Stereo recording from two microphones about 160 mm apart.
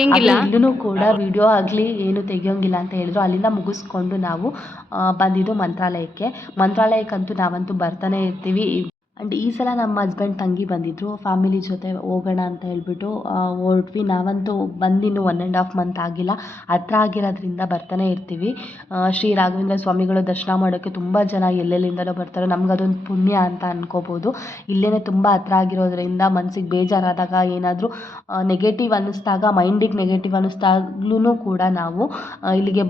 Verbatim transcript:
ಇಲ್ಲೂ ಕೂಡ ವಿಡಿಯೋ ಆಗಲಿ ಏನು ತೆಗಿಯೋಂಗಿಲ್ಲ ಅಂತ ಹೇಳಿದ್ರು. ಅಲ್ಲಿಂದ ಮುಗಿಸ್ಕೊಂಡು ನಾವು ಬಂದಿದ್ದು ಮಂತ್ರಾಲಯಕ್ಕೆ. ಮಂತ್ರಾಲಯಕ್ಕಂತೂ ನಾವಂತೂ ಬರ್ತಾನೆ ಇರ್ತೀವಿ. ಆ್ಯಂಡ್ ಈ ಸಲ ನಮ್ಮ ಹಸ್ಬೆಂಡ್ ತಂಗಿ ಬಂದಿದ್ದರು, ಫ್ಯಾಮಿಲಿ ಜೊತೆ ಹೋಗೋಣ ಅಂತ ಹೇಳ್ಬಿಟ್ಟು ಹೊರಟ್ವಿ. ನಾವಂತೂ ಬಂದಿನ್ನು ಒನ್ ಆ್ಯಂಡ್ ಹಾಫ್ ಮಂತ್ ಆಗಿಲ್ಲ, ಹತ್ರ ಆಗಿರೋದ್ರಿಂದ ಬರ್ತಾನೆ ಇರ್ತೀವಿ. ಶ್ರೀ ರಾಘವೇಂದ್ರ ಸ್ವಾಮಿಗಳು ದರ್ಶನ ಮಾಡೋಕ್ಕೆ ತುಂಬ ಜನ ಎಲ್ಲೆಲ್ಲಿಂದಲೋ ಬರ್ತಾರೆ. ನಮ್ಗೆ ಅದೊಂದು ಪುಣ್ಯ ಅಂತ ಅನ್ಕೋಬೋದು. ಇಲ್ಲೇ ತುಂಬ ಹತ್ರ ಆಗಿರೋದ್ರಿಂದ ಮನಸ್ಸಿಗೆ ಬೇಜಾರಾದಾಗ, ಏನಾದರೂ ನೆಗೆಟಿವ್ ಅನ್ನಿಸ್ದಾಗ, ಮೈಂಡಿಗೆ ನೆಗೆಟಿವ್ ಅನ್ನಿಸ್ದಾಗ್ಲೂ ಕೂಡ ನಾವು ಇಲ್ಲಿಗೆ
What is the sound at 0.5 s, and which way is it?
A woman's voice, 10° left (ahead or behind).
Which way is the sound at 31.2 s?
20° left (ahead or behind).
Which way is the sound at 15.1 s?
10° left (ahead or behind).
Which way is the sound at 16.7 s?
15° left (ahead or behind).